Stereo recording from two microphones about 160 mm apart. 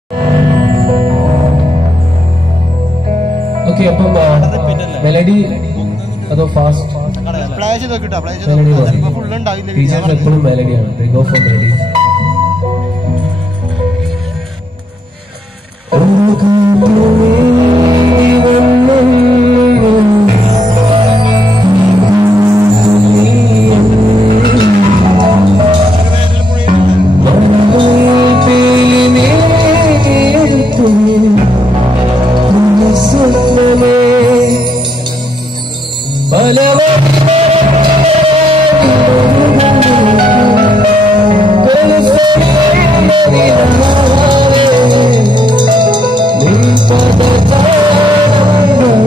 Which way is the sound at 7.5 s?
45° right (ahead or behind).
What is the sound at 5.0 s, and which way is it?
Music, 30° right (ahead or behind).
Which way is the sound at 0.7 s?
30° right (ahead or behind).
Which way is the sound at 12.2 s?
30° right (ahead or behind).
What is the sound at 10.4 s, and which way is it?
A man's voice, 30° right (ahead or behind).